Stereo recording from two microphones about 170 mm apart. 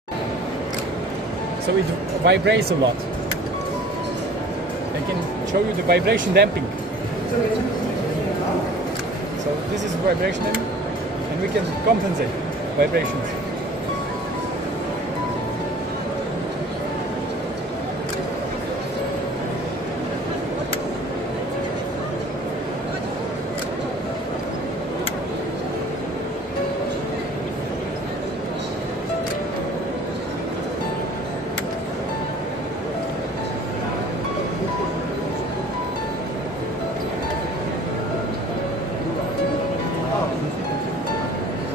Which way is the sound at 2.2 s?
90° right.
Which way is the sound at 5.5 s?
70° right (ahead or behind).